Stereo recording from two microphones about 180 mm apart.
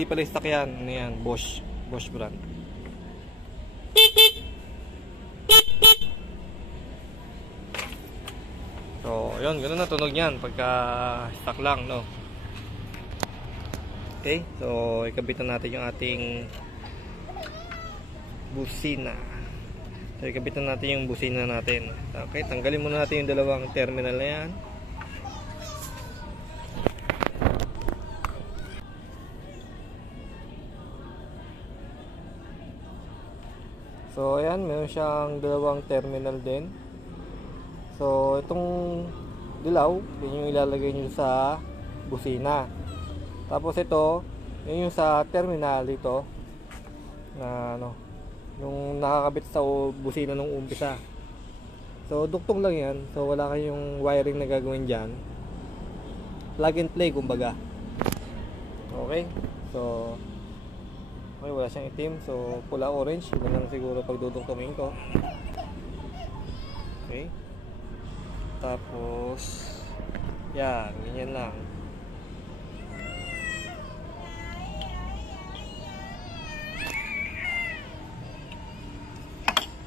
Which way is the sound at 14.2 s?
15° right (ahead or behind).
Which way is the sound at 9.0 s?
5° right (ahead or behind).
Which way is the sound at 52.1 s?
15° left (ahead or behind).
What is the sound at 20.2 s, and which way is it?
Speech, 15° right (ahead or behind).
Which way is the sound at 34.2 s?
15° left (ahead or behind).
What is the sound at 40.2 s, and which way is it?
Speech, 20° left (ahead or behind).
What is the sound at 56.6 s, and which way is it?
Speech, 20° left (ahead or behind).